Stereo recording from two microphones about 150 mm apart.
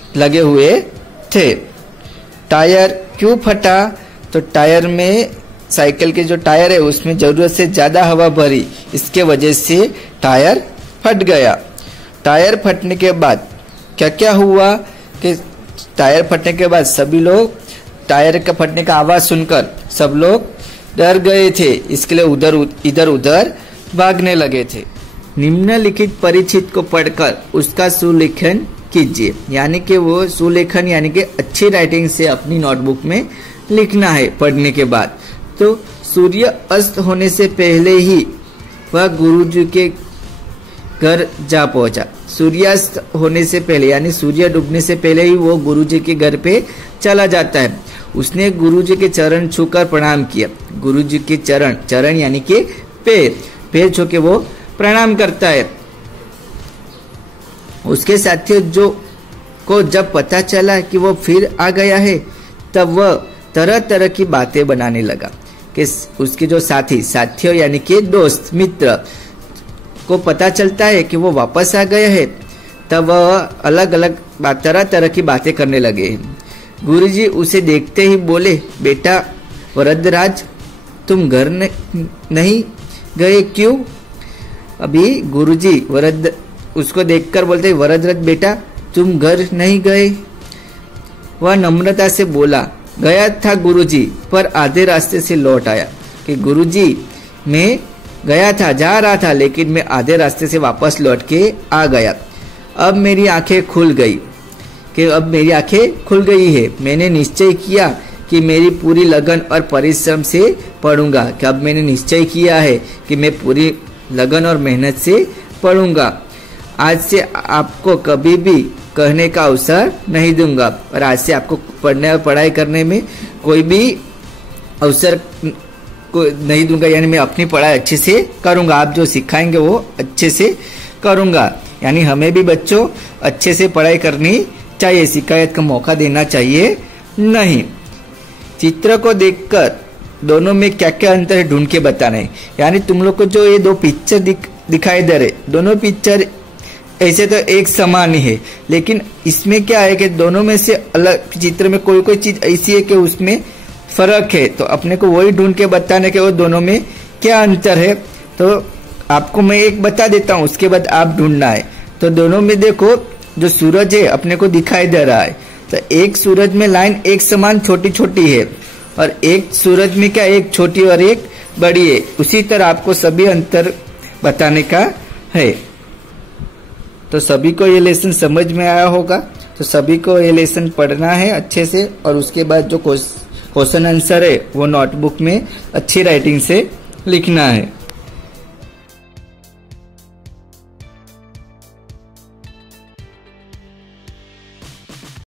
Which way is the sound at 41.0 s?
5° right (ahead or behind).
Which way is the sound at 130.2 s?
Centre (ahead or behind).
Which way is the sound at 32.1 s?
25° right (ahead or behind).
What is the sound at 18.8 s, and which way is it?
Speech, 15° right (ahead or behind).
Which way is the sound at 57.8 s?
Centre (ahead or behind).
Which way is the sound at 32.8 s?
5° right (ahead or behind).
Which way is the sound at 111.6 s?
15° right (ahead or behind).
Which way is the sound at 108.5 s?
5° right (ahead or behind).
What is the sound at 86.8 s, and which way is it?
A man's voice, centre (ahead or behind).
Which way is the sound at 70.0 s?
Centre (ahead or behind).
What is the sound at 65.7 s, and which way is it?
A man's voice, centre (ahead or behind).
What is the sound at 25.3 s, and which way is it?
Speech, 15° right (ahead or behind).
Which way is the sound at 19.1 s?
Centre (ahead or behind).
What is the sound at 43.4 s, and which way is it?
Speech, 10° right (ahead or behind).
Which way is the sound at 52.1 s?
20° right (ahead or behind).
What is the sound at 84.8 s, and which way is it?
A man's voice, centre (ahead or behind).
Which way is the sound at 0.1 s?
5° right (ahead or behind).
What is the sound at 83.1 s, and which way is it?
A man's voice, 5° right (ahead or behind).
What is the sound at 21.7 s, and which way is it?
Speech, centre (ahead or behind).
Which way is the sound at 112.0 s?
5° right (ahead or behind).